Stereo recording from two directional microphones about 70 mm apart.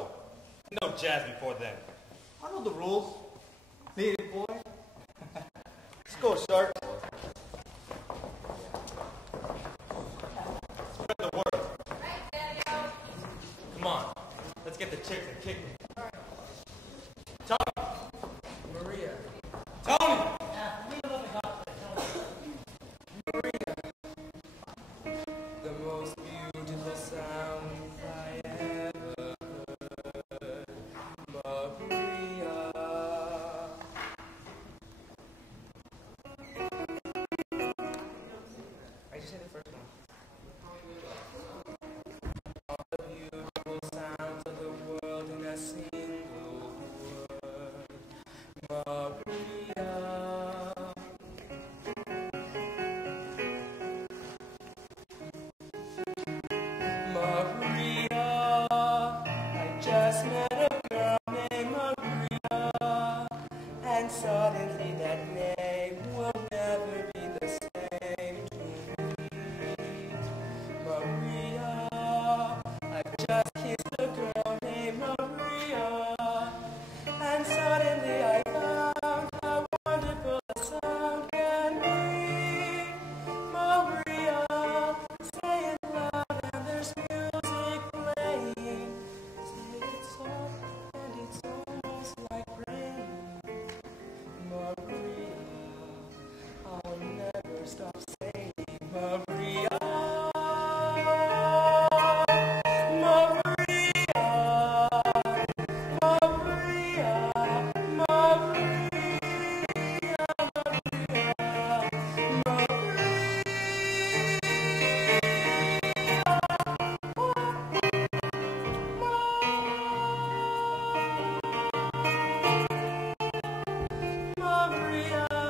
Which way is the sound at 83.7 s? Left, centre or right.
Centre.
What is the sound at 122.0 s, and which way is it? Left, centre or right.
Music, right.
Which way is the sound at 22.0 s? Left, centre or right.
Right.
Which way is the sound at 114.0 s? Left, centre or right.
Centre.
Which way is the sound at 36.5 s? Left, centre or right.
Right.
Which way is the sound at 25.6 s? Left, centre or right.
Centre.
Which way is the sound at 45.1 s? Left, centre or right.
Centre.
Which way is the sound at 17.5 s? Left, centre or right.
Centre.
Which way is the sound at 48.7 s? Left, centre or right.
Centre.